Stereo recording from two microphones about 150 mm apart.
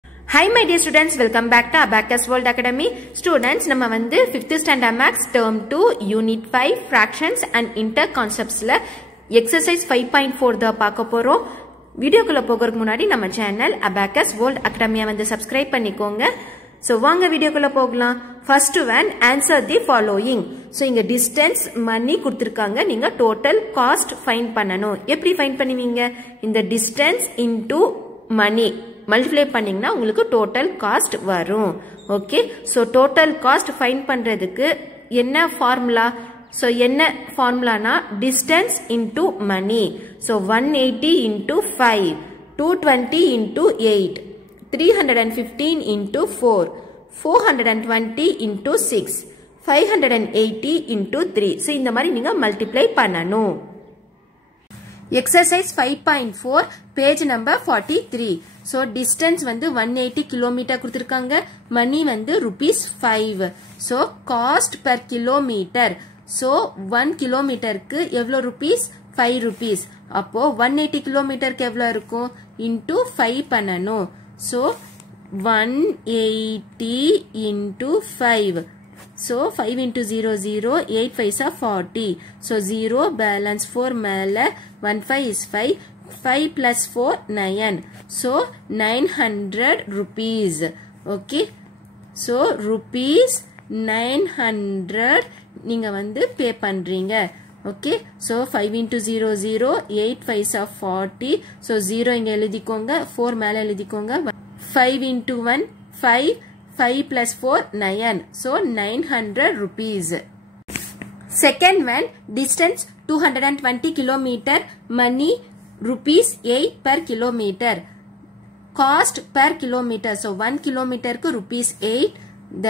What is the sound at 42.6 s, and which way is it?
A woman's voice, 25° left (ahead or behind).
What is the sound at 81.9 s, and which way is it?
Speech, 30° left (ahead or behind).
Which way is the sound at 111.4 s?
20° left (ahead or behind).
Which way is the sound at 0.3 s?
10° left (ahead or behind).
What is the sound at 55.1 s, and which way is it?
Speech, 20° left (ahead or behind).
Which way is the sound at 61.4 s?
30° left (ahead or behind).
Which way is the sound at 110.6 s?
40° left (ahead or behind).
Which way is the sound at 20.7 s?
20° left (ahead or behind).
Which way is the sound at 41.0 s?
10° left (ahead or behind).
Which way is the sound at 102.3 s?
30° left (ahead or behind).